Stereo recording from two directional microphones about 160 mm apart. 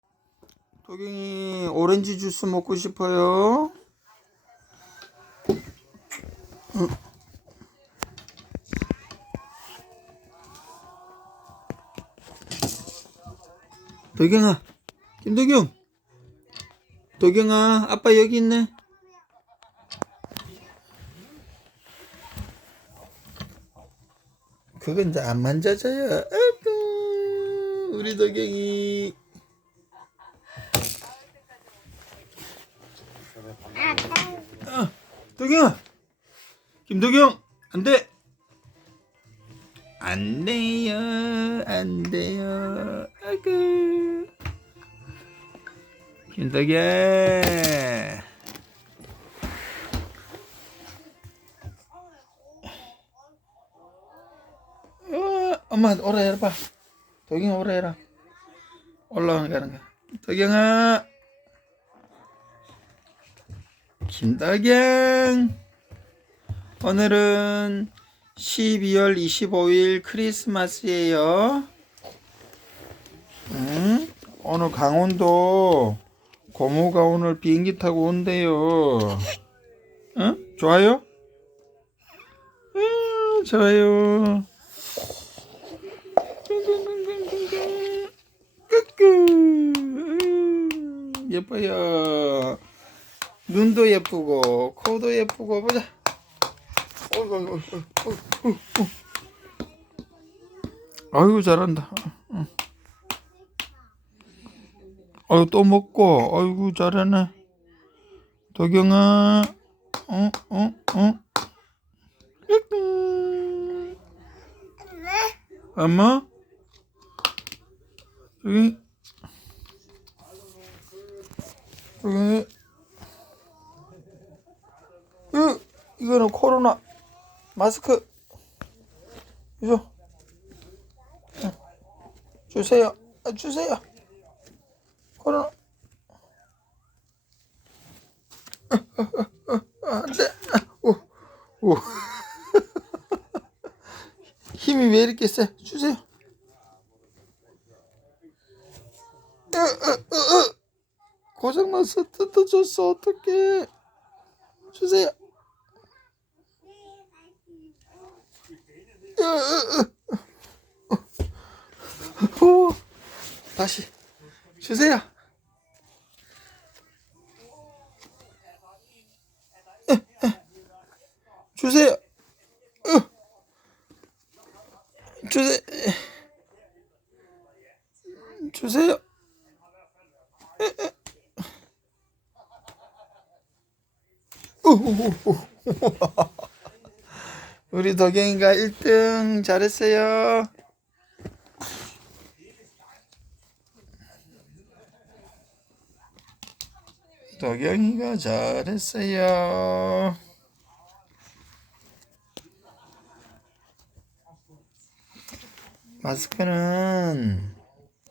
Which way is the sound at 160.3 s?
Centre (ahead or behind).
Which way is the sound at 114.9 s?
10° right (ahead or behind).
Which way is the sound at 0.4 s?
15° right (ahead or behind).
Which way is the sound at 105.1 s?
10° right (ahead or behind).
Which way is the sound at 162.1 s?
Centre (ahead or behind).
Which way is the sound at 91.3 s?
15° right (ahead or behind).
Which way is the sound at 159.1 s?
Centre (ahead or behind).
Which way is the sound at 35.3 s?
10° left (ahead or behind).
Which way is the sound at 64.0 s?
10° right (ahead or behind).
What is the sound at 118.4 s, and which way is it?
Speech, 10° right (ahead or behind).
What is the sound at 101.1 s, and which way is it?
Speech, 10° right (ahead or behind).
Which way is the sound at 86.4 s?
5° right (ahead or behind).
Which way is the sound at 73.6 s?
Centre (ahead or behind).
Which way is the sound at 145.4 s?
45° left (ahead or behind).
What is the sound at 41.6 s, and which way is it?
Speech, 25° right (ahead or behind).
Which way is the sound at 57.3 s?
10° left (ahead or behind).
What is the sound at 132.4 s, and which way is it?
A woman's voice, 5° left (ahead or behind).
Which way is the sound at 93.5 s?
15° right (ahead or behind).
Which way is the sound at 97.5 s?
10° right (ahead or behind).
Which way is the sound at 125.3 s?
10° right (ahead or behind).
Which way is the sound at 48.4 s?
5° left (ahead or behind).